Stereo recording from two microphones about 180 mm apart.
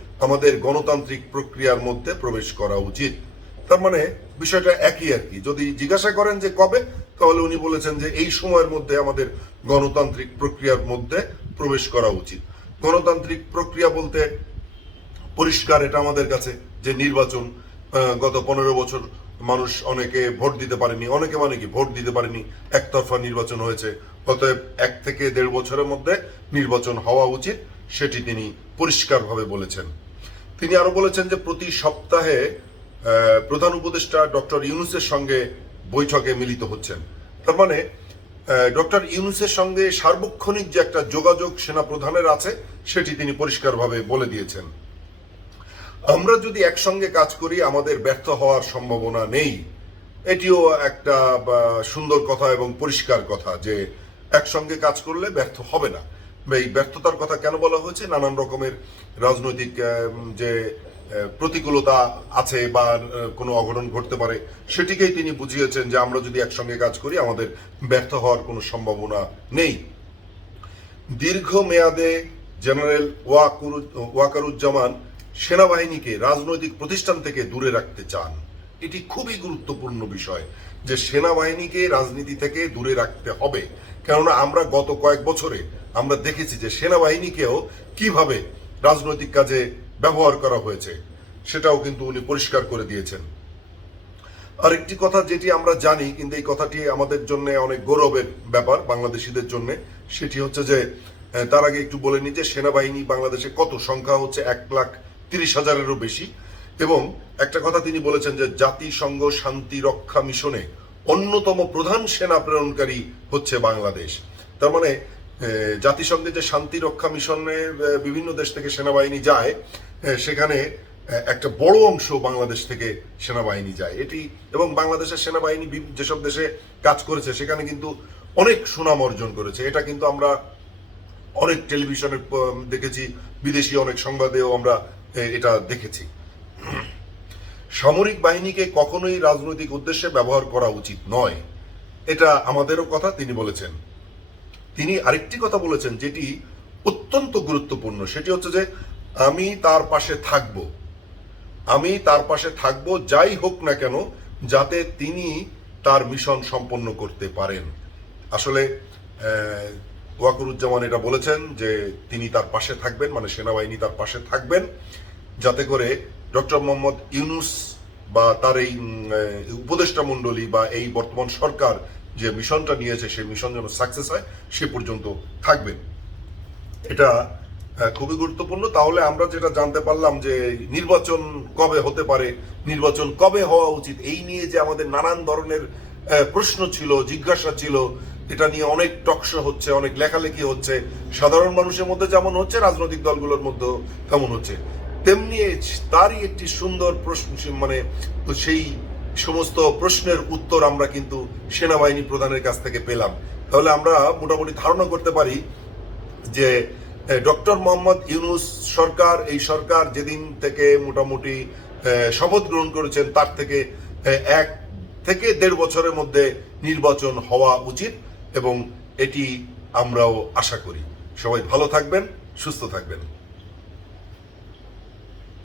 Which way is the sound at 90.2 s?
10° right (ahead or behind).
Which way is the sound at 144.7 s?
10° right (ahead or behind).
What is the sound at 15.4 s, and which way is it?
A man's voice, 10° right (ahead or behind).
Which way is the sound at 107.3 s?
10° right (ahead or behind).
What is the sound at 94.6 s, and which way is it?
A man's voice, 10° right (ahead or behind).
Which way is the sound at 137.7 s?
10° right (ahead or behind).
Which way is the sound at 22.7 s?
10° right (ahead or behind).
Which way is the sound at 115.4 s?
10° right (ahead or behind).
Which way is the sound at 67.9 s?
10° right (ahead or behind).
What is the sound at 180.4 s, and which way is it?
A man's voice, 10° right (ahead or behind).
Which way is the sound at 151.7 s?
10° right (ahead or behind).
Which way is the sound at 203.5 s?
10° right (ahead or behind).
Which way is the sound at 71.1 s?
10° right (ahead or behind).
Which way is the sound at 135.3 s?
10° right (ahead or behind).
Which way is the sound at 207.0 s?
10° right (ahead or behind).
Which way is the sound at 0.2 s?
10° right (ahead or behind).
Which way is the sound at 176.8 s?
10° right (ahead or behind).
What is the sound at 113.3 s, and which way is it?
A man's voice, 10° right (ahead or behind).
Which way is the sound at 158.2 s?
10° right (ahead or behind).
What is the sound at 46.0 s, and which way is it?
A man's voice, 10° right (ahead or behind).